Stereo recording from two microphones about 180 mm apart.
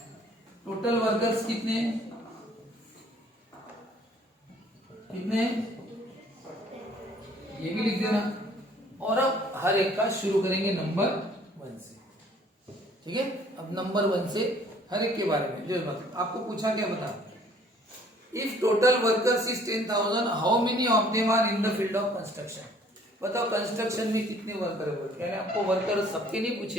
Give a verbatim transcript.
Total workers कितने कितने ये भी लिख देना। और अब हर एक का शुरू करेंगे नंबर वन से, ठीक है। अब नंबर वन से हर एक के बारे में जो मतलब आपको पूछा क्या बता, if total workers is ten thousand how many of them are in the field of construction. बताओ कंस्ट्रक्शन में कितने वर्कर है, यानी आपको वर्कर सबके नहीं पूछे,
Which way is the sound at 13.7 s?
25° right (ahead or behind).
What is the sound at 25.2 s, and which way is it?
A man's voice, 15° right (ahead or behind).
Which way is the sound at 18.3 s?
15° right (ahead or behind).